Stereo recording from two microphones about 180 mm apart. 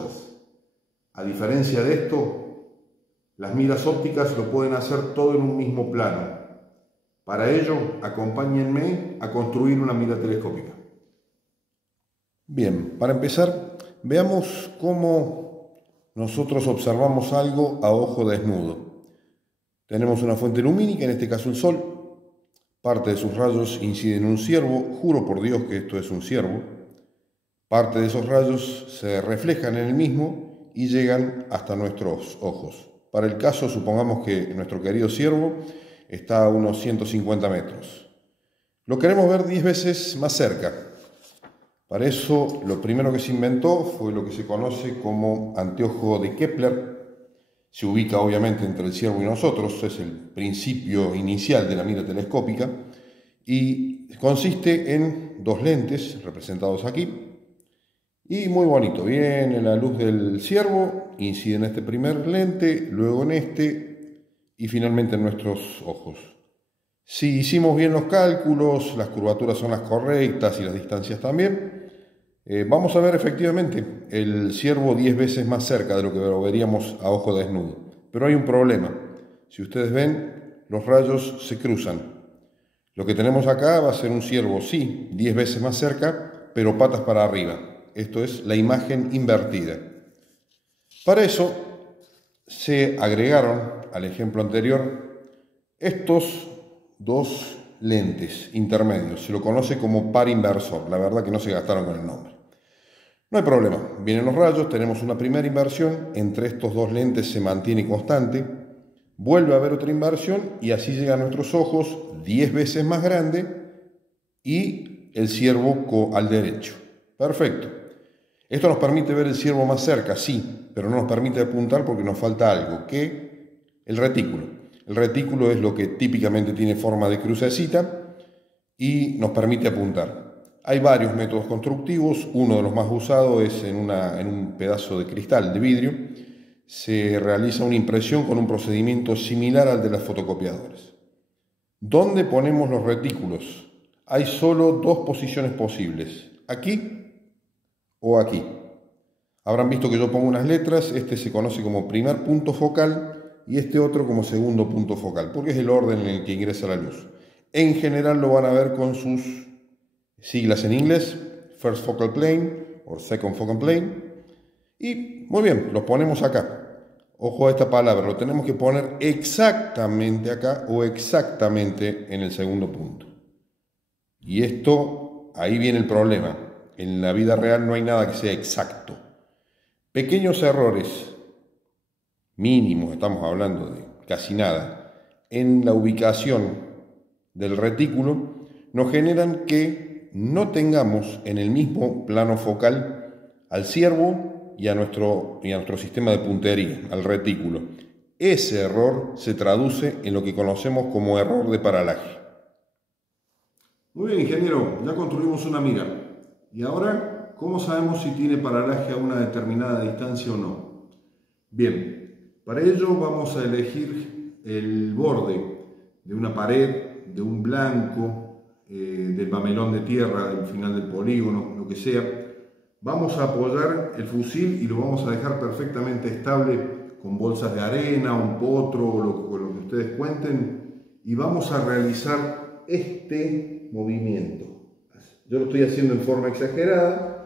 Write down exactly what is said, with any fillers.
A diferencia de esto, las miras ópticas lo pueden hacer todo en un mismo plano. Para ello, acompáñenme a construir una mira telescópica. Bien, para empezar, veamos cómo nosotros observamos algo a ojo desnudo. Tenemos una fuente lumínica, en este caso el sol. Parte de sus rayos inciden en un ciervo. Juro por Dios que esto es un ciervo. Parte de esos rayos se reflejan en el mismo y llegan hasta nuestros ojos. Para el caso, supongamos que nuestro querido ciervo está a unos ciento cincuenta metros. Lo queremos ver diez veces más cerca. Para eso, lo primero que se inventó fue lo que se conoce como anteojo de Kepler. Se ubica obviamente entre el ciervo y nosotros, es el principio inicial de la mira telescópica, y consiste en dos lentes representados aquí. Y muy bonito, viene la luz del ciervo, incide en este primer lente, luego en este y finalmente en nuestros ojos. Si hicimos bien los cálculos, las curvaturas son las correctas y las distancias también, eh, vamos a ver efectivamente el ciervo diez veces más cerca de lo que lo veríamos a ojo desnudo. Pero hay un problema. Si ustedes ven, los rayos se cruzan. Lo que tenemos acá va a ser un ciervo, sí, diez veces más cerca, pero patas para arriba. Esto es la imagen invertida. Para eso se agregaron al ejemplo anterior estos dos lentes intermedios. Se lo conoce como par inversor. La verdad que no se gastaron con el nombre. No hay problema. Vienen los rayos, tenemos una primera inversión. Entre estos dos lentes se mantiene constante. Vuelve a haber otra inversión y así llegan a nuestros ojos diez veces más grande y el ciervo al derecho. Perfecto. Esto nos permite ver el ciervo más cerca, sí, pero no nos permite apuntar porque nos falta algo, que el retículo. El retículo es lo que típicamente tiene forma de crucecita y nos permite apuntar. Hay varios métodos constructivos, uno de los más usados es en, una, en un pedazo de cristal, de vidrio. Se realiza una impresión con un procedimiento similar al de las fotocopiadoras. ¿Dónde ponemos los retículos? Hay solo dos posiciones posibles, aquí o aquí. Habrán visto que yo pongo unas letras, este se conoce como primer punto focal y este otro como segundo punto focal, porque es el orden en el que ingresa la luz. En general lo van a ver con sus siglas en inglés, First Focal Plane o Second Focal Plane, y muy bien, los ponemos acá. Ojo a esta palabra, lo tenemos que poner exactamente acá o exactamente en el segundo punto. Y esto, ahí viene el problema. En la vida real no hay nada que sea exacto. Pequeños errores, mínimos, estamos hablando de casi nada, en la ubicación del retículo, nos generan que no tengamos en el mismo plano focal al ciervo y a nuestro, y a nuestro sistema de puntería, al retículo. Ese error se traduce en lo que conocemos como error de paralaje. Muy bien, ingeniero, ya construimos una mira. Y ahora, ¿cómo sabemos si tiene paralaje a una determinada distancia o no? Bien, para ello vamos a elegir el borde de una pared, de un blanco, eh, del mamelón de tierra, del final del polígono, lo que sea. Vamos a apoyar el fusil y lo vamos a dejar perfectamente estable con bolsas de arena, un potro o lo, o lo que ustedes cuenten. Y vamos a realizar este movimiento. Yo lo estoy haciendo en forma exagerada,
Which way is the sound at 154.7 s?
Centre (ahead or behind).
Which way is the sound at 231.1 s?
10° left (ahead or behind).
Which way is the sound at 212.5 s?
10° left (ahead or behind).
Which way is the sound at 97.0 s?
25° left (ahead or behind).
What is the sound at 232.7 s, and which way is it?
A man's voice, 10° left (ahead or behind).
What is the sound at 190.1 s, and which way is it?
A man's voice, 5° left (ahead or behind).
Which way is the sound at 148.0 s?
20° right (ahead or behind).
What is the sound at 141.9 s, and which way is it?
A man's voice, 5° left (ahead or behind).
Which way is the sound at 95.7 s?
5° left (ahead or behind).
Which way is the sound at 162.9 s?
15° right (ahead or behind).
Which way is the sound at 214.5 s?
10° left (ahead or behind).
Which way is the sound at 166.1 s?
5° left (ahead or behind).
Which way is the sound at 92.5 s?
5° left (ahead or behind).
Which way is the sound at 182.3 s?
5° left (ahead or behind).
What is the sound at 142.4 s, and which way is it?
A man's voice, 5° left (ahead or behind).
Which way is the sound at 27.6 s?
Centre (ahead or behind).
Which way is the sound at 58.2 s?
15° left (ahead or behind).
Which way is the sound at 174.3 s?
5° left (ahead or behind).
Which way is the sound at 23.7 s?
Centre (ahead or behind).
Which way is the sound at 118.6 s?
Centre (ahead or behind).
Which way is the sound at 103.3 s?
Centre (ahead or behind).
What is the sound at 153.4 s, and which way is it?
A man's voice, 25° right (ahead or behind).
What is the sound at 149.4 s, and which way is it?
A man's voice, centre (ahead or behind).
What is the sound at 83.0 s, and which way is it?
A man's voice, centre (ahead or behind).